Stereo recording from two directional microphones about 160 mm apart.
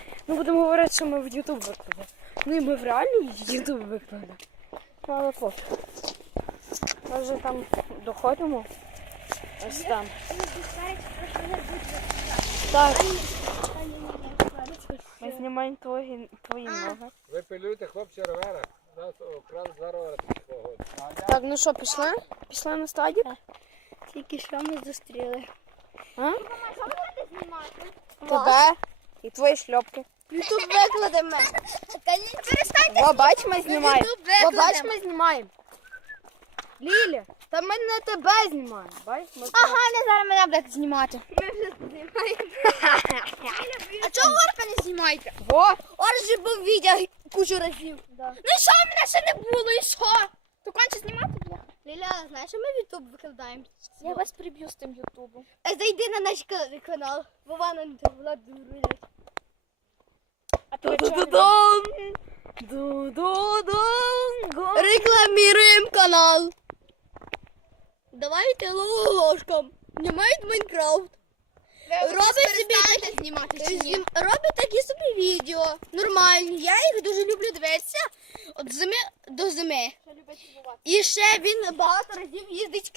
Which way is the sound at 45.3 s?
75° left (ahead or behind).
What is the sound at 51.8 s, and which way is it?
A woman's voice, 40° right (ahead or behind).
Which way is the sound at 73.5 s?
30° right (ahead or behind).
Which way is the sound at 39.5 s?
10° left (ahead or behind).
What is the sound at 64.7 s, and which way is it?
A woman's voice, 50° left (ahead or behind).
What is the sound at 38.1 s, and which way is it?
Speech, 15° right (ahead or behind).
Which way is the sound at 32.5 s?
10° left (ahead or behind).